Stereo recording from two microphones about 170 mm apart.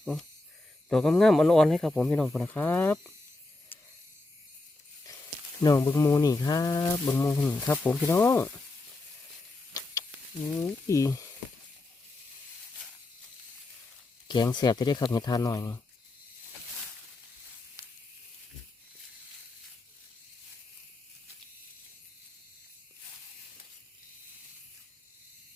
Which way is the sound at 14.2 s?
25° left (ahead or behind).